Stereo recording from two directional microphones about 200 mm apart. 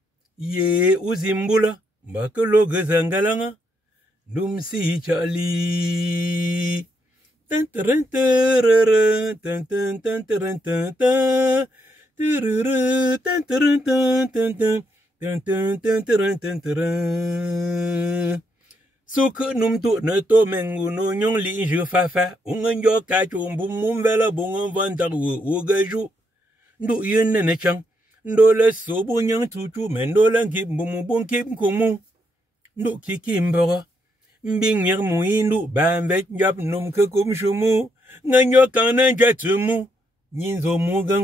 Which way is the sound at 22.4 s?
5° right (ahead or behind).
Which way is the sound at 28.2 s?
45° left (ahead or behind).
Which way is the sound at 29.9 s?
10° right (ahead or behind).